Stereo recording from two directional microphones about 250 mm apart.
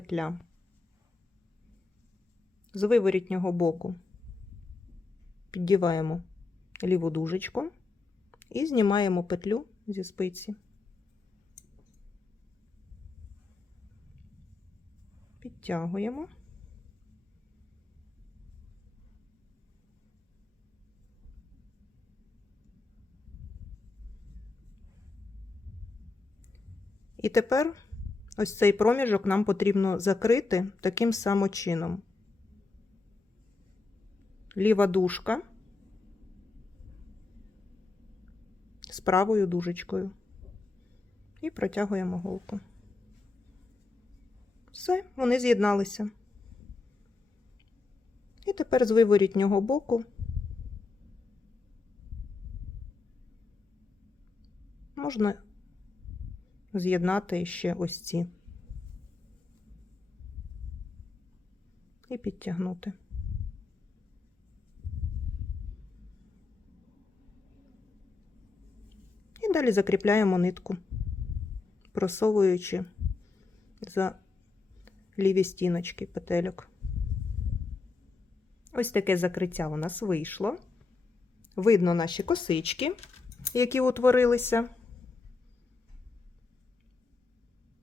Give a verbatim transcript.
петля з виворітнього боку піддіваємо ліву дужечку і знімаємо петлю зі спиці. Підтягуємо. І тепер ось цей проміжок нам потрібно закрити таким самим чином. Ліва дужка з правою дужечкою. І протягуємо голку. Все, вони з'єдналися. І тепер з виворітнього боку можна з'єднати ще ось ці і підтягнути. І далі закріпляємо нитку, просовуючи за ліві стіночки петельок. Ось таке закриття у нас вийшло. Видно наші косички, які утворилися.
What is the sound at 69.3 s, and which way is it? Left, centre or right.
Speech, centre.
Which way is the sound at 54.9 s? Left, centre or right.
Centre.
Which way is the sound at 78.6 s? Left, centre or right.
Centre.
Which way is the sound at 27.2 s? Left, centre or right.
Centre.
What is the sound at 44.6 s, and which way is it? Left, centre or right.
Speech, centre.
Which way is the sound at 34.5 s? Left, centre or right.
Centre.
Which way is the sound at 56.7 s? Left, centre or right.
Centre.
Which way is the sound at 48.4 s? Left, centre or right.
Centre.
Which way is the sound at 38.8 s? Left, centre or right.
Centre.